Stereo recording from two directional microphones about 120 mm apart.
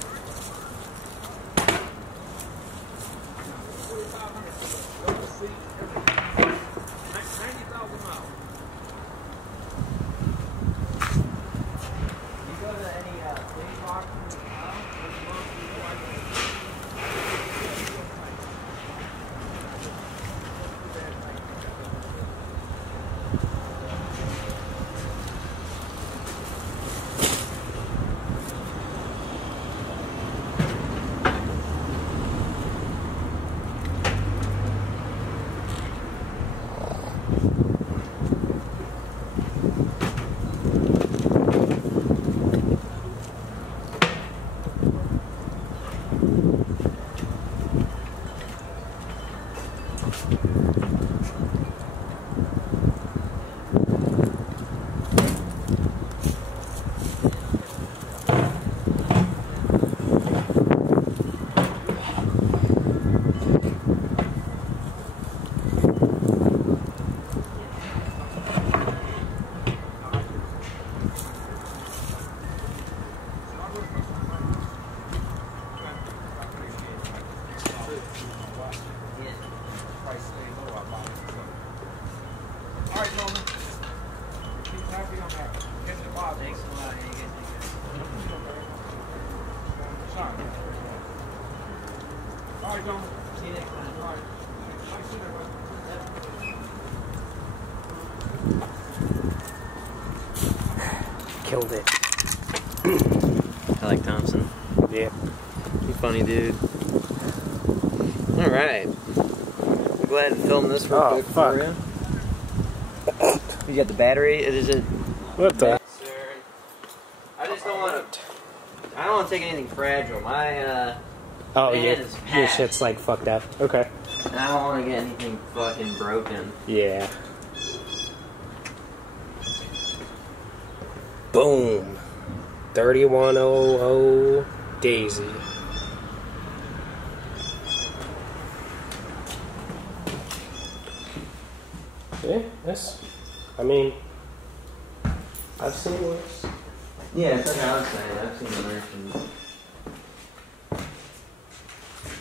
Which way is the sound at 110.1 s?
20° right (ahead or behind).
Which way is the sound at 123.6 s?
35° right (ahead or behind).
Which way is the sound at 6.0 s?
55° right (ahead or behind).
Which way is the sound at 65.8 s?
55° left (ahead or behind).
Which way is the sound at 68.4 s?
45° right (ahead or behind).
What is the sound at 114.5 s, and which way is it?
Speech, 10° left (ahead or behind).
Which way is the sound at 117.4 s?
Centre (ahead or behind).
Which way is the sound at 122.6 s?
20° right (ahead or behind).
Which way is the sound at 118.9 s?
5° right (ahead or behind).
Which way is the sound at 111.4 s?
20° right (ahead or behind).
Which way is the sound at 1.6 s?
50° right (ahead or behind).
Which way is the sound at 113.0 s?
20° right (ahead or behind).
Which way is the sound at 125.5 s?
5° right (ahead or behind).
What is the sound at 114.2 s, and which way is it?
Speech, 10° right (ahead or behind).